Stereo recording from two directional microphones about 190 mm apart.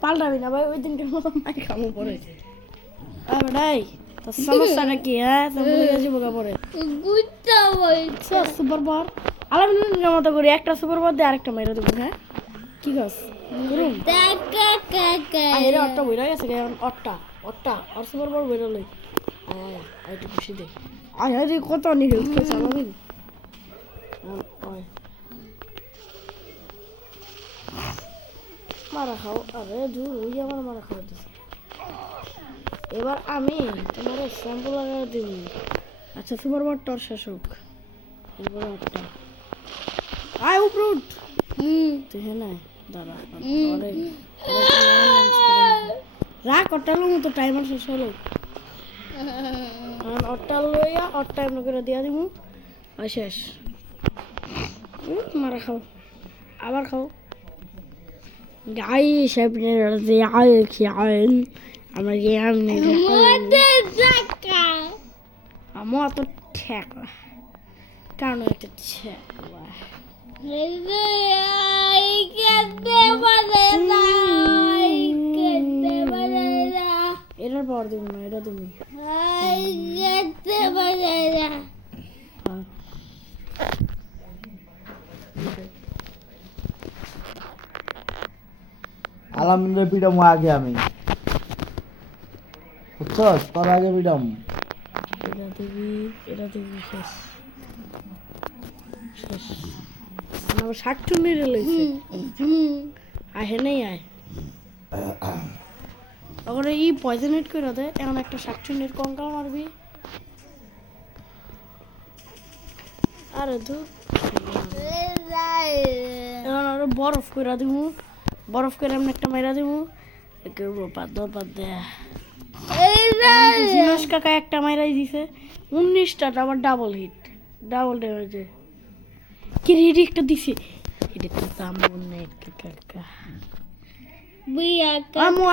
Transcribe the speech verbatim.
পাল্টাবি না ভাই, ওই দিনকের মতো মাই খামো পরে। আর ভাই তোর সমস্যাটা কি? হ্যাঁ তো ভুলে গেছি বোকা পরে গুইটা হইছে সুপার পাওয়ার আলামিনের মতো করি, একটা সুপার পাওয়ার দিয়ে আরেকটা মাইরা দেব। হ্যাঁ কি গাছ করুম টাকা কাকা আরে অট্টা বইরা গেছে এখন অট্টা অট্টা আর সুপার পাওয়ার বইরা লই। আয় আয় আয় একটু খুশি দে। আয় আরে কত নি হেল্প করছ আলামিন। ওই মারা খাও। আরে দূর ওই আমার মারা খাওয়া দিছে। এবার আমি তোমার শ্যাম্পু লাগাই দিব। আচ্ছা সুপার পাওয়ার টর শেষ হোক, এরপরে আটটা আয় উপরে উঠ। হুম তুই হ্যাঁ না দাঁড়া রাখ অট্টালোর মতো টাইমার শেষ হলো। অট্টাল লইয়া অট টাইম করে দিয়া দিব আর শেষ। মারা খাও আবার খাও। عايش يا ابن الذي عايش يا عين عمل ايه يا ابني موت الزكا موت التقوى كانوا يتتشقوا هذا يكذب ولا يكذب ولا ايه برضه ما يرضى يكذب ولا আলামিনের পিটাম আগে আমি বুঝছস, তোর আগে পিটাম। এটা দিবি এটা দিবি শেষ শেষ আমার ষাটটু মেরে লইছে। আহে নাই আয় ওরে ই পয়জনেট করে দে। এখন একটা ষাটটুনির কঙ্কাল মারবি। আরে ধু এখন আরো বরফ করে দিব। বরফ করে আমি একটা মেরা দিব পাদ্য পাদ্য জিনস কাকা একটা মেরাই দিছে উনিশটা। আবার ডাবল হিট ডাবল ড্যামেজে কি রেডি একটা দিছে। এটা তো সামনে কাকা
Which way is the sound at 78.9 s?
40° left (ahead or behind).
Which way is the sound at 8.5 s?
15° left (ahead or behind).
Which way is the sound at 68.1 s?
10° left (ahead or behind).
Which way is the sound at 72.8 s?
20° left (ahead or behind).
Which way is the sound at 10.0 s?
10° left (ahead or behind).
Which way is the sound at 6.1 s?
30° left (ahead or behind).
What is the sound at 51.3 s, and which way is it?
Speech, 10° left (ahead or behind).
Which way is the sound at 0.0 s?
25° left (ahead or behind).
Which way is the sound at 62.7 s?
40° left (ahead or behind).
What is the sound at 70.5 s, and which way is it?
Child singing, 30° left (ahead or behind).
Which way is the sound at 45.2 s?
35° left (ahead or behind).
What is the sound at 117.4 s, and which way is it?
A woman's voice, 5° left (ahead or behind).